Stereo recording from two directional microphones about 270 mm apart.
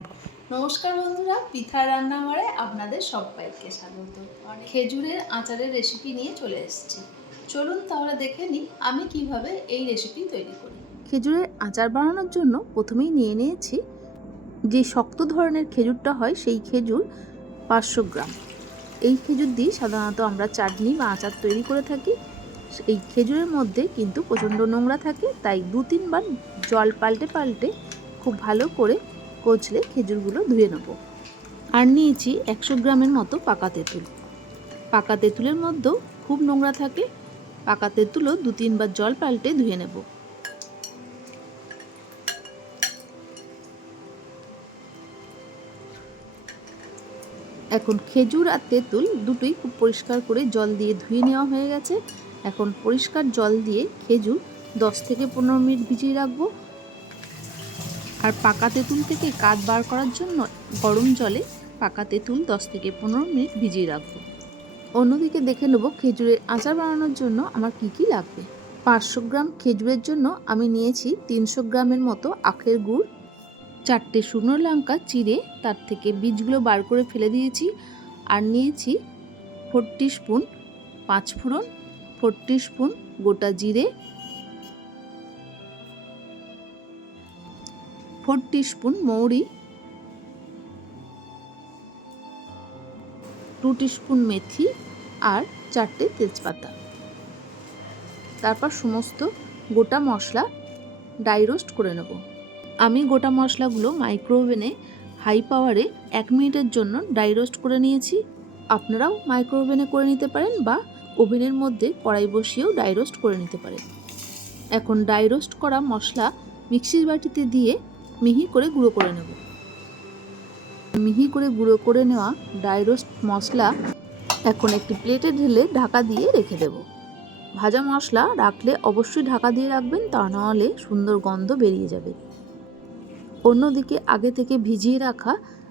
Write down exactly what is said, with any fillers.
নমস্কার বন্ধুরা, পিঠা রান্নাঘরে আপনাদের সবাইকে স্বাগত। খেজুরের আচারের রেসিপি নিয়ে চলে এসেছি। চলুন তাহলে দেখে নিই আমি কিভাবে এই রেসিপি তৈরি করি। খেজুরের আচার বানানোর জন্য প্রথমেই নিয়ে নিয়েছি যে শক্ত ধরনের খেজুরটা হয় সেই খেজুর পাঁচশো গ্রাম। এই খেজুর দিয়ে সাধারণত আমরা চাটনি বা আচার তৈরি করে থাকি। এই খেজুরের মধ্যে কিন্তু প্রচণ্ড নোংরা থাকে, তাই দু তিনবার জল পাল্টে পাল্টে খুব ভালো করে কচলে খেজুরগুলো ধুয়ে নেব। আর নিয়েছি একশো গ্রামের মতো পাকা তেঁতুল। পাকা তেঁতুলের মধ্যেও খুব নোংরা থাকে, পাকা তেঁতুলও দু তিনবার জল পাল্টে ধুয়ে নেব। এখন খেজুর আর তেঁতুল দুটোই খুব পরিষ্কার করে জল দিয়ে ধুয়ে নেওয়া হয়ে গেছে। এখন পরিষ্কার জল দিয়ে খেজুর দশ থেকে পনেরো মিনিট ভিজিয়ে রাখবো। আর পাকা তেঁতুল থেকে কাঠ বার করার জন্য গরম জলে পাকা তেঁতুল দশ থেকে পনেরো মিনিট ভিজিয়ে রাখবো। অন্যদিকে দেখে নেব খেজুরের আচার বানানোর জন্য আমার কি কি লাগবে। পাঁচশো গ্রাম খেজুরের জন্য আমি নিয়েছি তিনশো গ্রামের মতো আখের গুড়, চারটে শুকনো লঙ্কা চিড়ে তার থেকে বীজগুলো বার করে ফেলে দিয়েছি। আর নিয়েছি ফোর টিস্পুন পাঁচ ফোড়ন, ফোর টিস্পুন গোটা জিরে, ফোর টিস্পুন মৌরি, টু টিস্পুন মেথি আর চারটে তেজপাতা। তারপর সমস্ত গোটা মশলা ড্রাই রোস্ট করে নেব। আমি গোটা মশলাগুলো মাইক্রোওভেনে হাই পাওয়ারে এক মিনিটের জন্য ড্রাই রোস্ট করে নিয়েছি। আপনারাও মাইক্রোওভেনে করে নিতে পারেন বা ওভেনের মধ্যে কড়াই বসিয়েও ড্রাই রোস্ট করে নিতে পারেন। এখন ড্রাই রোস্ট করা মশলা মিক্সির বাটিতে দিয়ে মিহি করে গুঁড়ো করে নেব। মিহি করে গুঁড়ো করে নেওয়া ড্রাই রোস্ট মশলা এখন একটি প্লেটে ঢেলে ঢাকা দিয়ে রেখে দেব। ভাজা মশলা রাখলে অবশ্যই ঢাকা দিয়ে রাখবেন, তা নাহলে সুন্দর গন্ধ বেরিয়ে যাবে। অন্যদিকে আগে থেকে ভিজিয়ে রাখা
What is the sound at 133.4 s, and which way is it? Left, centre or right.
Speech, centre.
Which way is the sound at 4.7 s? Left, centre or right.
Centre.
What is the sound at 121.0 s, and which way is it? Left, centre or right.
A woman's voice, centre.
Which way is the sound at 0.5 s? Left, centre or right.
Left.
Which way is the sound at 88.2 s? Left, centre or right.
Centre.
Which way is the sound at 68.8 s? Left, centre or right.
Centre.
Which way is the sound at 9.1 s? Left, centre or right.
Centre.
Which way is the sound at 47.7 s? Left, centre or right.
Centre.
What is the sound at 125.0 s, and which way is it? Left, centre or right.
Speech, centre.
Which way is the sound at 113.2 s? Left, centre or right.
Centre.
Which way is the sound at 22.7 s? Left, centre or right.
Centre.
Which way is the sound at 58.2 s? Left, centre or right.
Centre.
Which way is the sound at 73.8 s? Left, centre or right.
Centre.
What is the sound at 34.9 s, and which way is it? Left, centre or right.
Speech, centre.